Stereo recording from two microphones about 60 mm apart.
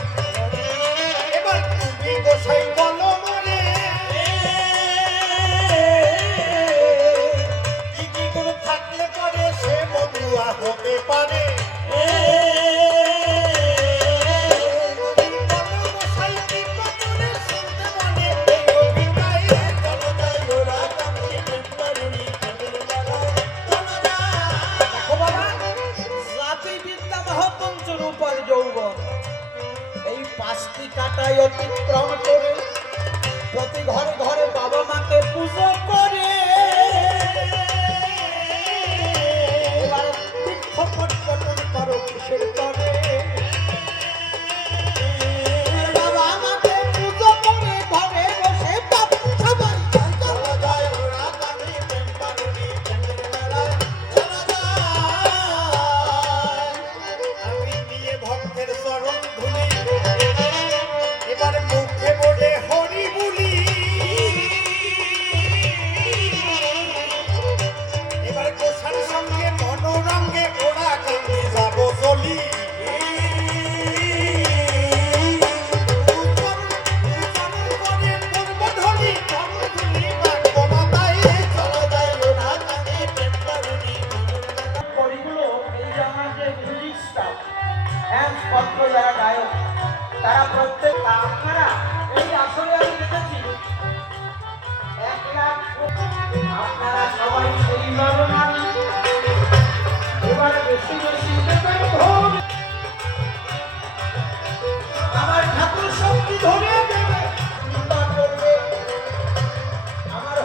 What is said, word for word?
এবার তুমি গোসাই বলো মরে কি কি গুণ থাকলে পরে সে বন্ধুয়া হতে পারে কাটাই অতিক্রম করে প্রতি ঘরে ঘরে বাবা মাকে পুজো করে করো কিসের করে বাবা মাকে পুজো করে ঘরে বসে সবাই আমি নিয়ে ভক্তের চরণ ধুলি এবার মুখে বলে হরি বলি এবার গোসার সঙ্গে মনোরঙ্গে ওরা কান্দে যাব চলি যারা গায়ক তারা প্রত্যেক আপনারা এই আসলে আমি দেখেছি এক লাখ আপনারা সবাই সেই নরনারী এবার বেশি বেশি আমার ঠাকুর শক্তি ধরে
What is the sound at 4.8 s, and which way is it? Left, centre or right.
Music, left.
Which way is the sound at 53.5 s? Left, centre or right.
Left.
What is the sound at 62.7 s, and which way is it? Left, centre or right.
Music, left.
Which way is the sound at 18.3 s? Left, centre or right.
Left.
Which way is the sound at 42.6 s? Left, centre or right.
Left.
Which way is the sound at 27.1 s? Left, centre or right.
Left.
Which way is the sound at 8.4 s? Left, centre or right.
Left.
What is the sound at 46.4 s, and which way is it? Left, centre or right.
Music, left.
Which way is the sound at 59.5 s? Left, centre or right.
Left.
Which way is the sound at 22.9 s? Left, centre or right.
Left.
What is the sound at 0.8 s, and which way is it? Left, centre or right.
Music, left.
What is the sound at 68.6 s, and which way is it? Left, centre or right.
Music, left.